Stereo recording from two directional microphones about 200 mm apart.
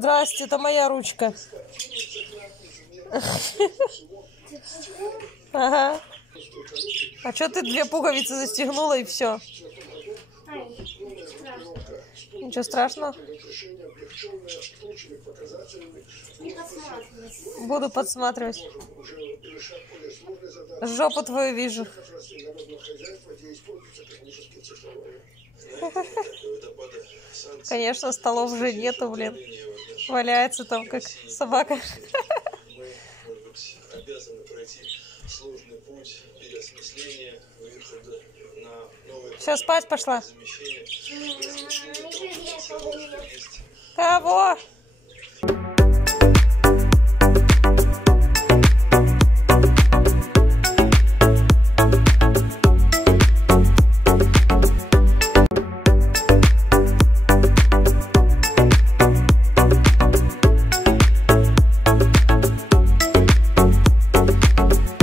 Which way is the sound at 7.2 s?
15° left (ahead or behind).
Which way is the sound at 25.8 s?
15° left (ahead or behind).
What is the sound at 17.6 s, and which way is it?
Speech, 15° left (ahead or behind).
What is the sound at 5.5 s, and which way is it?
Speech, 25° left (ahead or behind).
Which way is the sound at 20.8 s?
15° left (ahead or behind).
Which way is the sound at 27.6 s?
15° left (ahead or behind).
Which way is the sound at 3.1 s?
20° left (ahead or behind).